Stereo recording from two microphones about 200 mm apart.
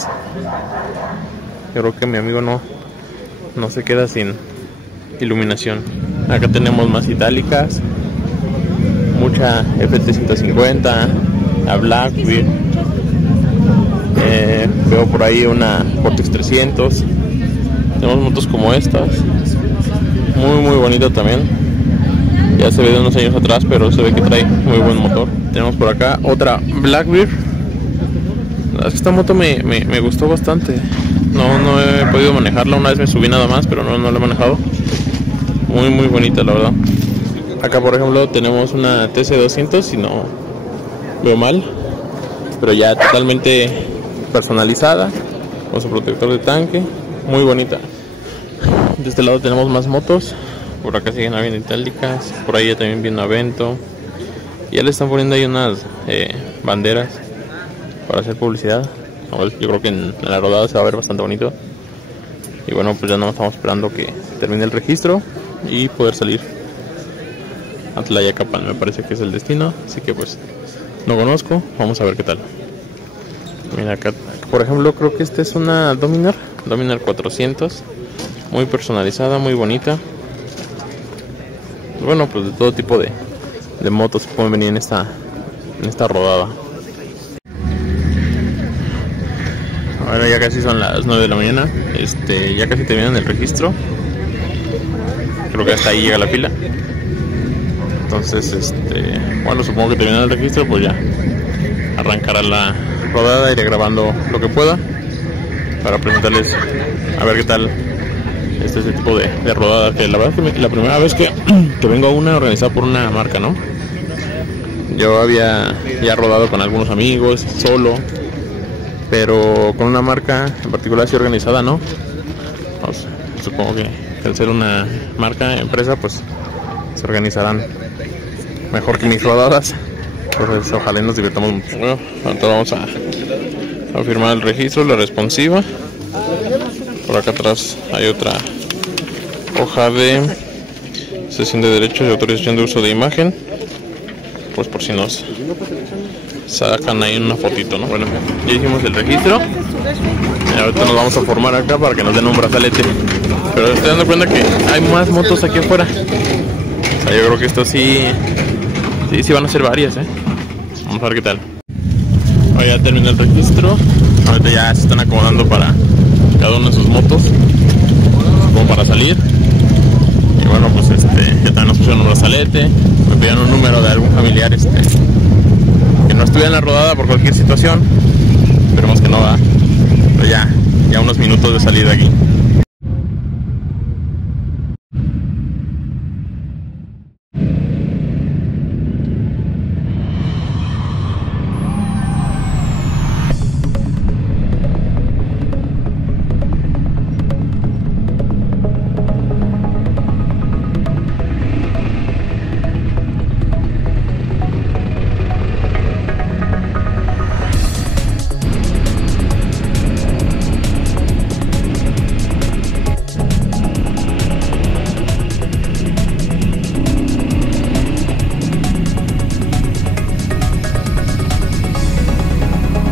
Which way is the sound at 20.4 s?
10° left (ahead or behind).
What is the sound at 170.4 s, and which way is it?
Speech, 20° left (ahead or behind).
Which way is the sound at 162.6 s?
40° left (ahead or behind).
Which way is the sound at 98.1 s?
15° left (ahead or behind).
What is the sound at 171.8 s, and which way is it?
Speech, 30° left (ahead or behind).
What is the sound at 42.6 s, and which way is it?
A man's voice, 25° left (ahead or behind).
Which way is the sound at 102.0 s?
30° left (ahead or behind).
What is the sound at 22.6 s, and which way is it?
Speech, 5° left (ahead or behind).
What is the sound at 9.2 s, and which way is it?
Speech, 10° left (ahead or behind).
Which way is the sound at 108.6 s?
25° left (ahead or behind).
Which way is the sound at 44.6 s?
15° left (ahead or behind).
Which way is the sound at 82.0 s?
10° left (ahead or behind).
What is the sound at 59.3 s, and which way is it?
Speech, 30° left (ahead or behind).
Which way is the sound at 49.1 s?
40° left (ahead or behind).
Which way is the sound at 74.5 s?
20° left (ahead or behind).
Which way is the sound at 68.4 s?
40° left (ahead or behind).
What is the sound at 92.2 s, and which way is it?
Speech, 15° left (ahead or behind).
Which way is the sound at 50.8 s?
5° left (ahead or behind).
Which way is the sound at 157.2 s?
5° right (ahead or behind).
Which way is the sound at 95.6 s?
10° left (ahead or behind).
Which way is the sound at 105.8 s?
10° left (ahead or behind).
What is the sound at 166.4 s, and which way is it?
Speech, 30° left (ahead or behind).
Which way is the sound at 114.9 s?
20° left (ahead or behind).